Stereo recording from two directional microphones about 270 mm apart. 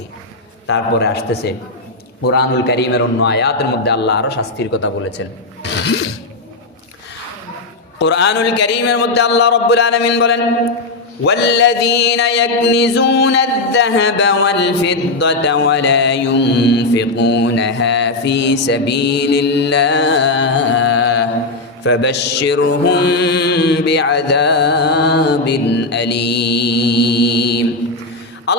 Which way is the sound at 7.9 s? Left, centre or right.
Left.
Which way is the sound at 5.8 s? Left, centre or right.
Left.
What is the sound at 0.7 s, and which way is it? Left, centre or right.
A man's voice, left.